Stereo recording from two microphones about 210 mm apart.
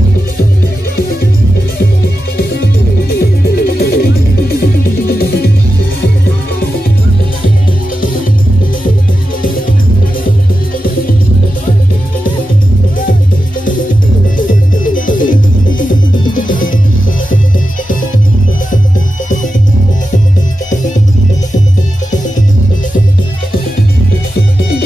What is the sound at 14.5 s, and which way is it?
Music, 40° left (ahead or behind).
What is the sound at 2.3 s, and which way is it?
Music, 50° left (ahead or behind).